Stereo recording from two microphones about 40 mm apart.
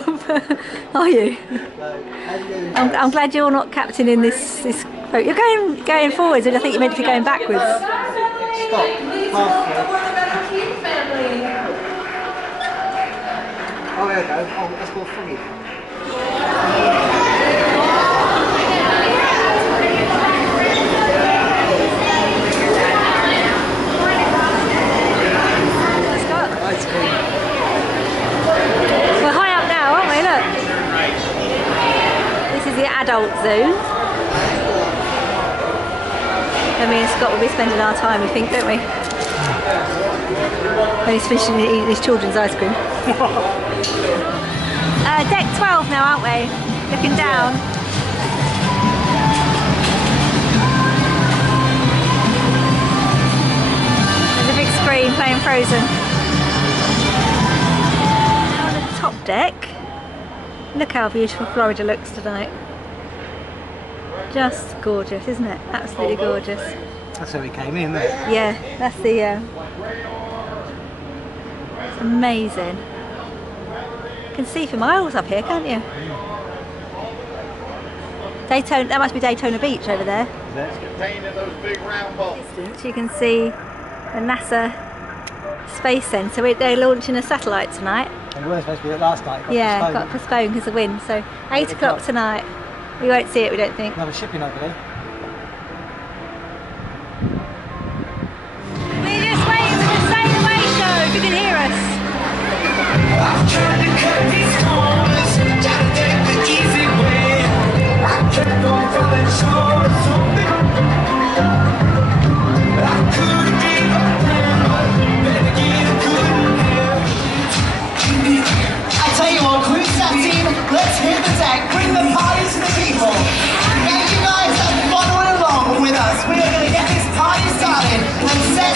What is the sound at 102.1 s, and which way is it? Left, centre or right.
Music, right.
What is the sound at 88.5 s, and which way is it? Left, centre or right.
Speech, left.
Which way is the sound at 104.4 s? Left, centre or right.
Right.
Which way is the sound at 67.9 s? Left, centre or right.
Centre.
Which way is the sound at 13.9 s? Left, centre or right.
Centre.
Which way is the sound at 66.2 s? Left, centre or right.
Centre.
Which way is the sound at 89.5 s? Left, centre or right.
Centre.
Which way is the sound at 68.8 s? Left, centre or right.
Centre.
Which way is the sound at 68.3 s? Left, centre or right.
Centre.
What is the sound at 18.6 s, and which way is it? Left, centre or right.
Chatter, centre.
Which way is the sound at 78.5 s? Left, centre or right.
Centre.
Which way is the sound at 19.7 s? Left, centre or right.
Centre.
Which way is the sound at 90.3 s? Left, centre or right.
Centre.